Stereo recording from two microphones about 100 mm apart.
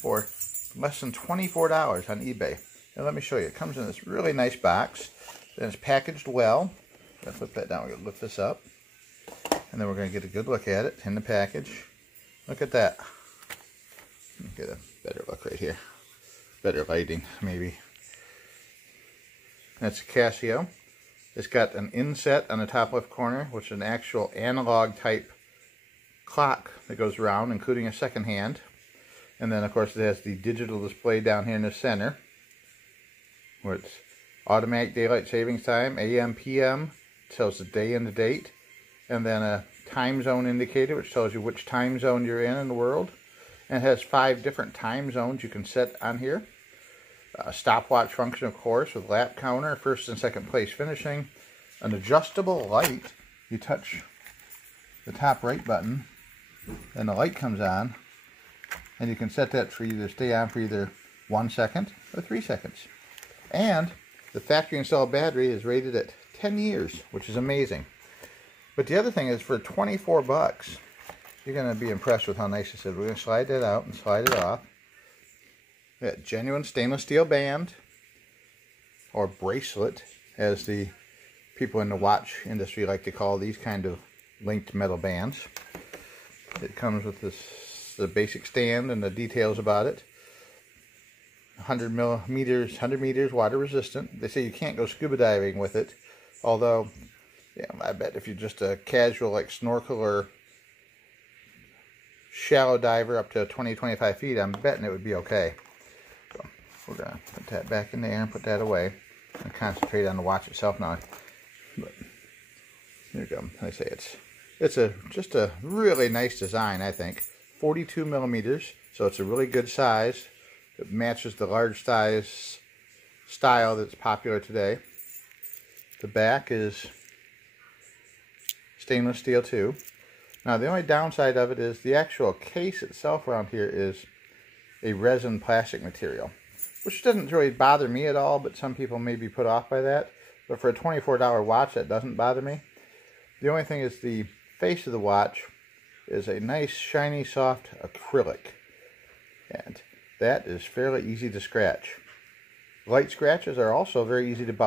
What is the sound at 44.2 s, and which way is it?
Speech, 10° left (ahead or behind).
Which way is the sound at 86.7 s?
25° left (ahead or behind).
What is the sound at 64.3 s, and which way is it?
Speech, 10° left (ahead or behind).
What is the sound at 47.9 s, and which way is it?
Speech, centre (ahead or behind).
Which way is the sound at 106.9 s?
20° left (ahead or behind).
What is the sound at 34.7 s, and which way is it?
Speech, 15° left (ahead or behind).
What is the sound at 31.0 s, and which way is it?
Speech, 15° right (ahead or behind).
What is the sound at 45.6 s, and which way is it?
Speech, 15° left (ahead or behind).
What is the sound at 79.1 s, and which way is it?
Speech, 10° left (ahead or behind).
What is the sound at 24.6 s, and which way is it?
Speech, 5° right (ahead or behind).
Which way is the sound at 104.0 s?
30° left (ahead or behind).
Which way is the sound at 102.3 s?
Centre (ahead or behind).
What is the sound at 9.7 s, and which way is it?
Speech, 5° left (ahead or behind).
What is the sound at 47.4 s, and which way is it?
Speech, 15° left (ahead or behind).